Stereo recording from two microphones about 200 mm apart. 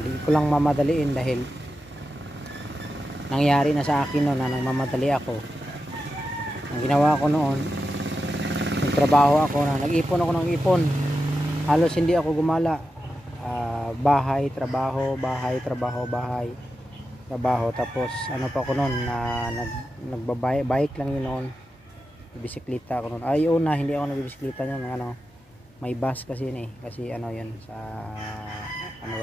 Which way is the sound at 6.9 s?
Centre (ahead or behind).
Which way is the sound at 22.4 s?
10° left (ahead or behind).